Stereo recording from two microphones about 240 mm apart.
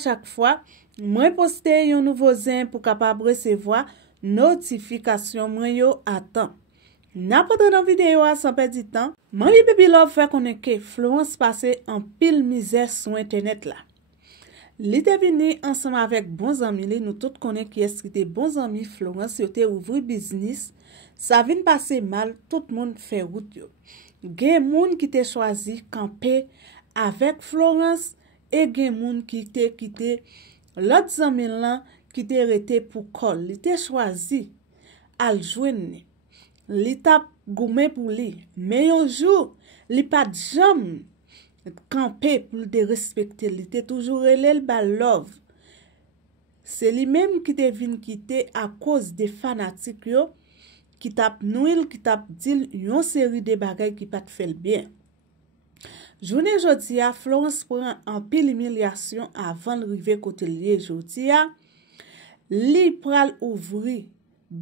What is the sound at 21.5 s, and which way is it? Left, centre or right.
A woman's voice, right.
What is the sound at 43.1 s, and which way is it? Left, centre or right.
Speech, right.